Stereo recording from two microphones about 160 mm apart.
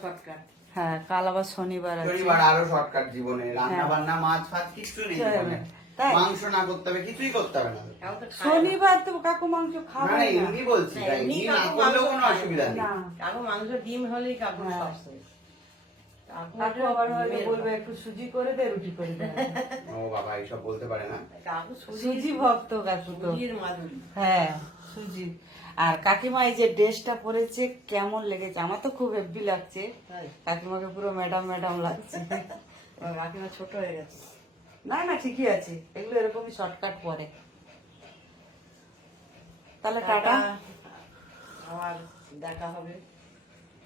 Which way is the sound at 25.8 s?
25° right (ahead or behind).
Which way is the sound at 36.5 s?
30° right (ahead or behind).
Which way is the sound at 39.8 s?
20° right (ahead or behind).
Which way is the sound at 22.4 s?
15° right (ahead or behind).